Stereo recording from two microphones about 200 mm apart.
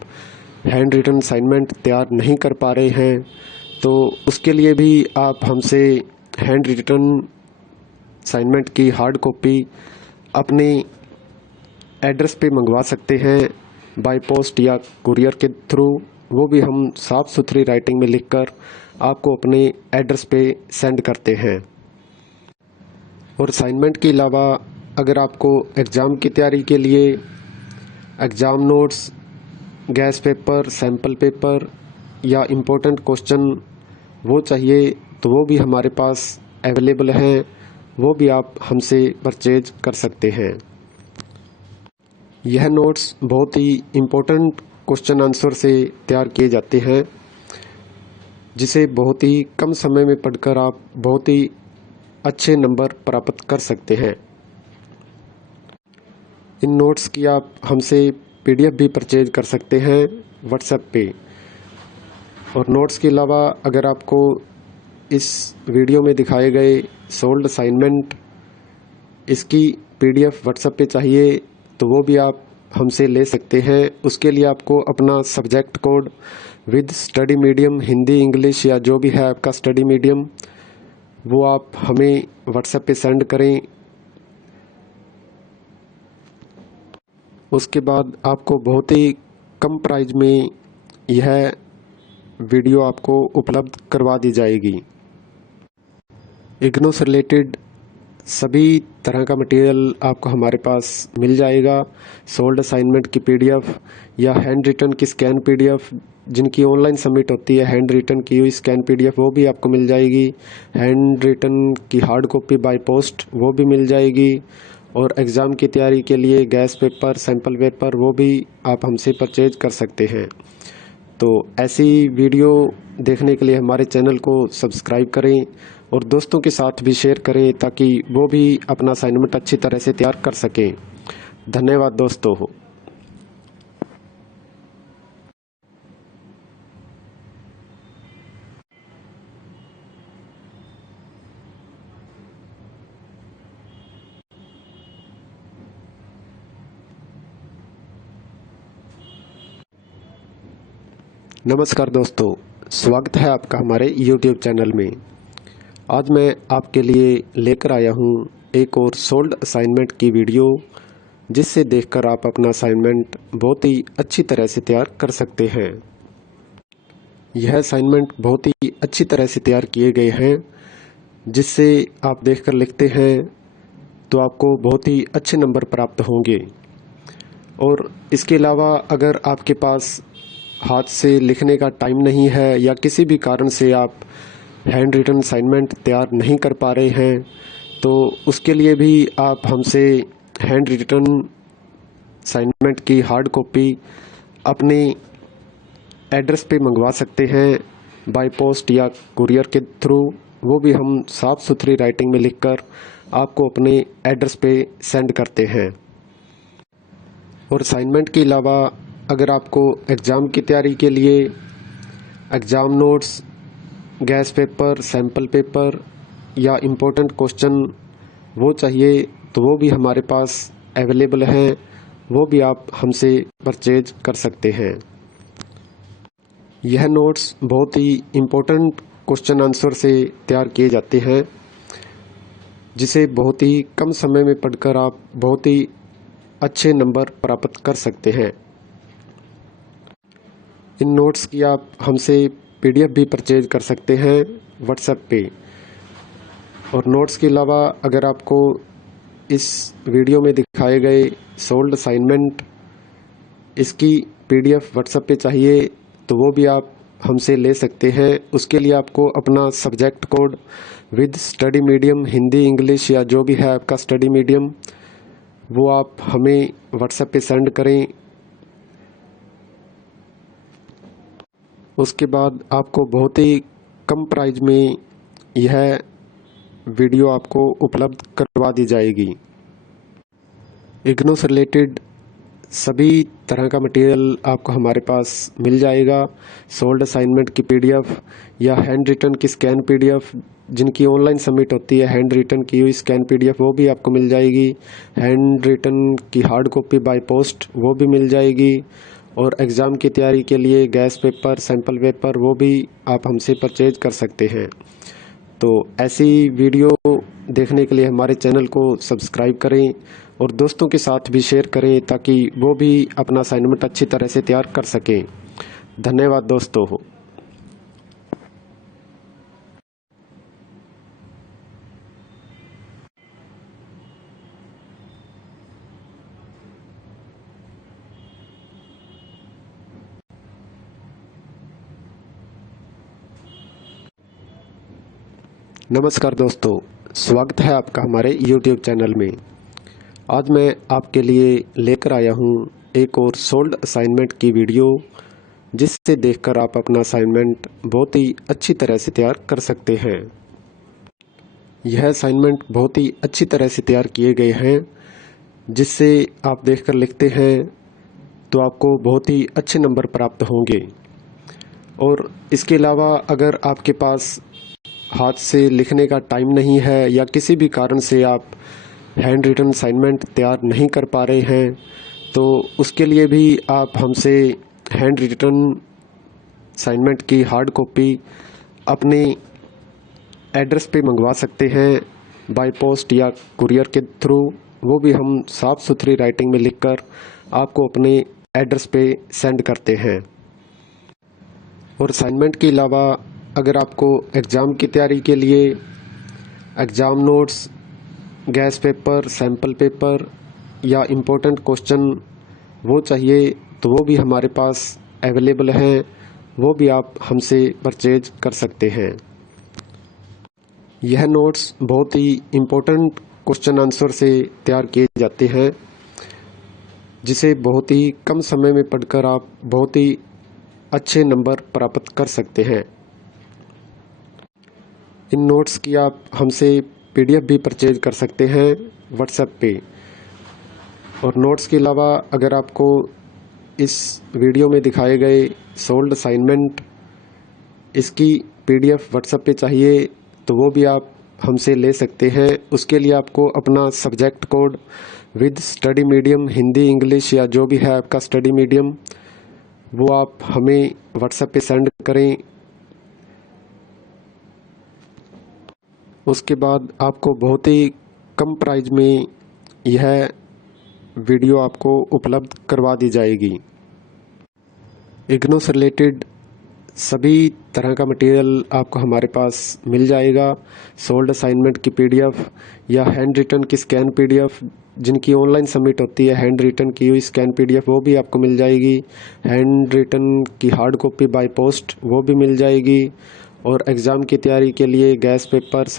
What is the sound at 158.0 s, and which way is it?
Speech, 35° left (ahead or behind).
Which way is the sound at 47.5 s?
55° left (ahead or behind).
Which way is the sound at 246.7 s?
45° left (ahead or behind).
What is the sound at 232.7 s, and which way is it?
Speech, 50° left (ahead or behind).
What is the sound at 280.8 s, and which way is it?
Speech, 65° left (ahead or behind).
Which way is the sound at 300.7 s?
50° left (ahead or behind).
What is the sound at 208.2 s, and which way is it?
Speech, 55° left (ahead or behind).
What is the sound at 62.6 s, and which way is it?
Speech, 50° left (ahead or behind).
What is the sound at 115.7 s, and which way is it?
Speech, 55° left (ahead or behind).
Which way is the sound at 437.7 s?
55° left (ahead or behind).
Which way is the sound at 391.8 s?
60° left (ahead or behind).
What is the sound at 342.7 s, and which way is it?
Speech, 55° left (ahead or behind).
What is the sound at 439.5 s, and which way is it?
A man's voice, 55° left (ahead or behind).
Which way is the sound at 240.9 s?
50° left (ahead or behind).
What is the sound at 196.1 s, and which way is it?
Speech, 55° left (ahead or behind).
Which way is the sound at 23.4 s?
60° left (ahead or behind).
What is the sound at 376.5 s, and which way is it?
Speech, 60° left (ahead or behind).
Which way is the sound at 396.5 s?
50° left (ahead or behind).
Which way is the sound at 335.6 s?
55° left (ahead or behind).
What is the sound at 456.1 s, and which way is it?
A man's voice, 55° left (ahead or behind).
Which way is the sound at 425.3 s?
50° left (ahead or behind).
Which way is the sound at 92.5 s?
55° left (ahead or behind).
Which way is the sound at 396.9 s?
40° left (ahead or behind).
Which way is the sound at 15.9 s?
45° left (ahead or behind).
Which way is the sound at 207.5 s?
60° left (ahead or behind).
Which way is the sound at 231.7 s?
55° left (ahead or behind).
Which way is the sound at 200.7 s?
55° left (ahead or behind).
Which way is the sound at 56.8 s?
55° left (ahead or behind).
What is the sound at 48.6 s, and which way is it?
Speech, 55° left (ahead or behind).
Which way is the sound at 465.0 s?
65° left (ahead or behind).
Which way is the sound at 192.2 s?
60° left (ahead or behind).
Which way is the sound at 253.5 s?
55° left (ahead or behind).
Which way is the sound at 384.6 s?
45° left (ahead or behind).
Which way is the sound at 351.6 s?
55° left (ahead or behind).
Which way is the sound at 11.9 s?
60° left (ahead or behind).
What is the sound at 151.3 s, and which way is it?
A man's voice, 50° left (ahead or behind).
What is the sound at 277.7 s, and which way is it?
Speech, 55° left (ahead or behind).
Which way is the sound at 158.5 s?
55° left (ahead or behind).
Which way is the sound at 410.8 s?
55° left (ahead or behind).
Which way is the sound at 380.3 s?
55° left (ahead or behind).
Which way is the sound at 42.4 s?
60° left (ahead or behind).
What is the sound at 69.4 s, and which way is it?
Speech, 55° left (ahead or behind).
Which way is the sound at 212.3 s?
50° left (ahead or behind).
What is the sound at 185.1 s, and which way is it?
Speech, 60° left (ahead or behind).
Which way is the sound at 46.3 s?
55° left (ahead or behind).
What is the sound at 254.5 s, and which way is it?
A man's voice, 55° left (ahead or behind).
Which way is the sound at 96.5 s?
65° left (ahead or behind).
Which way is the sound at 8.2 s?
60° left (ahead or behind).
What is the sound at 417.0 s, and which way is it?
Speech, 55° left (ahead or behind).